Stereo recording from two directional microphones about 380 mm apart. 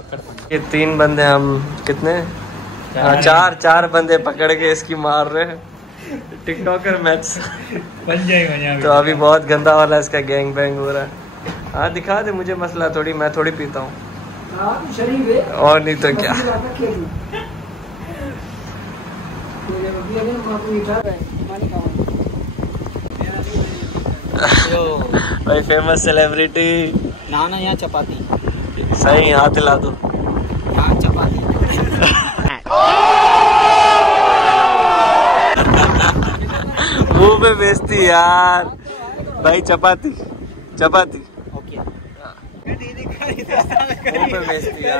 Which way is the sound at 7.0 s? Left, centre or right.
Centre.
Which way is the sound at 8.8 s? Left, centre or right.
Centre.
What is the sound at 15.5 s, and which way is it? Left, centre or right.
Speech, centre.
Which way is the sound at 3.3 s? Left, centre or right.
Centre.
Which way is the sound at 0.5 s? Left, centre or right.
Centre.